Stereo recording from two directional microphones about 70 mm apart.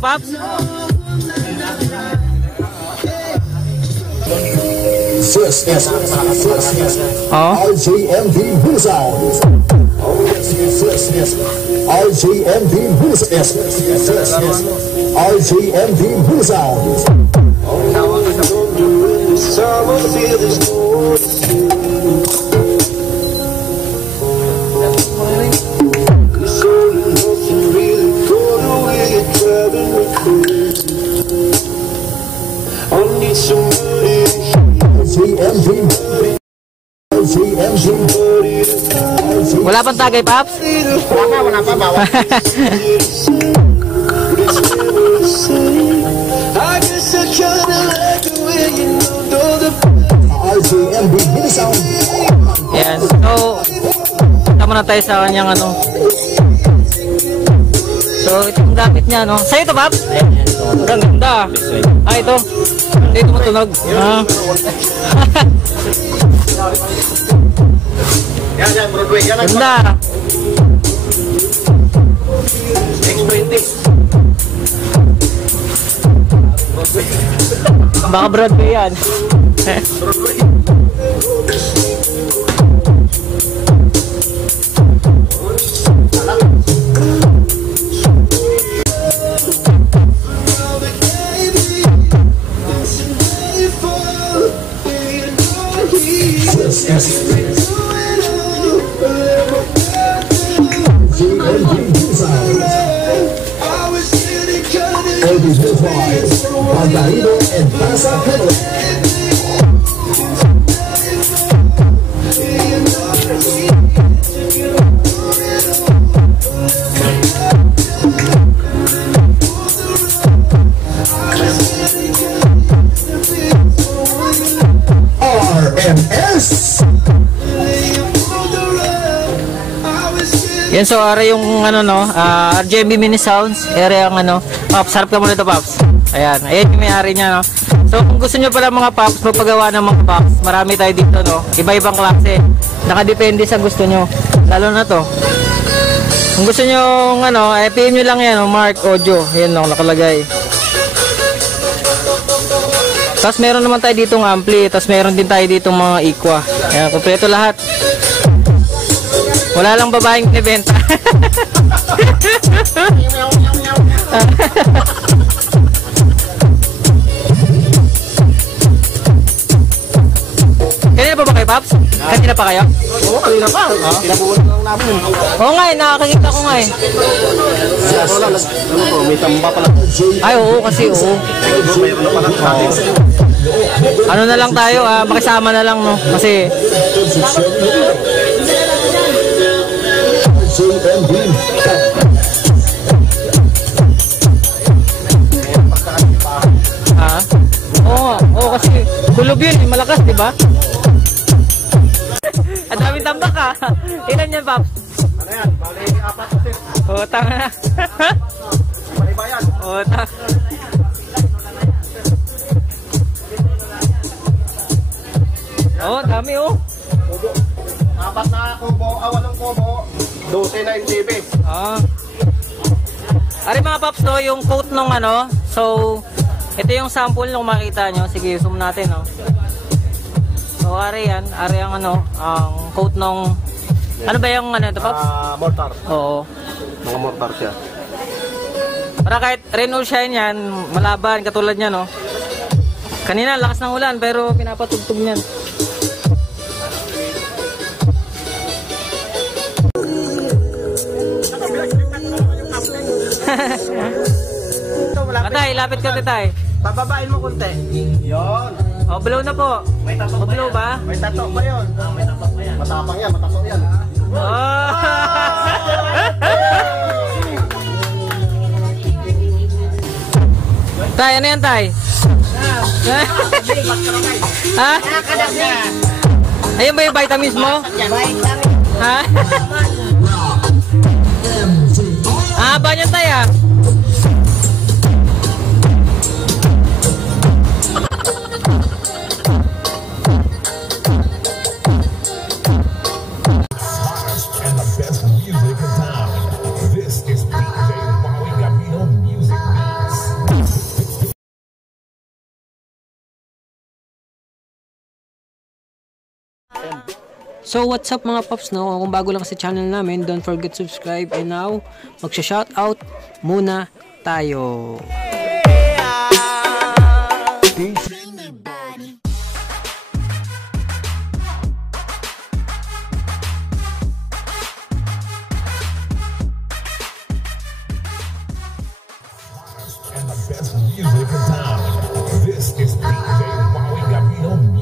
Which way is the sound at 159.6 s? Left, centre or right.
Centre.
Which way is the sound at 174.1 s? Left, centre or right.
Right.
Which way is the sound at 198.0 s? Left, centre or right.
Left.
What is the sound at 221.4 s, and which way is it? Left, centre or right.
Speech, centre.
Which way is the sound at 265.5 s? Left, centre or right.
Centre.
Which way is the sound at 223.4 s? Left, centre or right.
Centre.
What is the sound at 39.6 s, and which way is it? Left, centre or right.
Speech, centre.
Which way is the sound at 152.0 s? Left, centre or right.
Right.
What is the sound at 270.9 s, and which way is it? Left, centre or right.
Speech, centre.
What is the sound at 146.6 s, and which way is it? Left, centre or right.
Speech, centre.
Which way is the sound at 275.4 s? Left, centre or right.
Centre.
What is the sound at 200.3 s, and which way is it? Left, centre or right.
Music, centre.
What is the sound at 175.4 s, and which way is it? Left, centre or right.
Speech, centre.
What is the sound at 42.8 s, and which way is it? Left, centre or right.
Speech, centre.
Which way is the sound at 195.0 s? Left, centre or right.
Left.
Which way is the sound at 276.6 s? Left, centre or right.
Centre.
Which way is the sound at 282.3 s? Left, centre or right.
Centre.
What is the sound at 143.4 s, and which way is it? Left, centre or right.
Speech, right.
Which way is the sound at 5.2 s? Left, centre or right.
Centre.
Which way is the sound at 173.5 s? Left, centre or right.
Centre.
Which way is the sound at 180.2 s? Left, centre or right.
Centre.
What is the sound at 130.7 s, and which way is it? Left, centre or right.
Music, centre.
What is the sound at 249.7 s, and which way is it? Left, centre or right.
Music, left.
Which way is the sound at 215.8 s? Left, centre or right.
Centre.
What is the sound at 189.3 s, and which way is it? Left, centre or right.
Music, left.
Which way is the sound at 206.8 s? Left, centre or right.
Centre.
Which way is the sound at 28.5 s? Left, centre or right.
Centre.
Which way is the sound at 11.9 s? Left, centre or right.
Centre.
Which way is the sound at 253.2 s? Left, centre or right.
Centre.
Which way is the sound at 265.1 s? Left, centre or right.
Centre.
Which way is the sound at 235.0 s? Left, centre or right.
Right.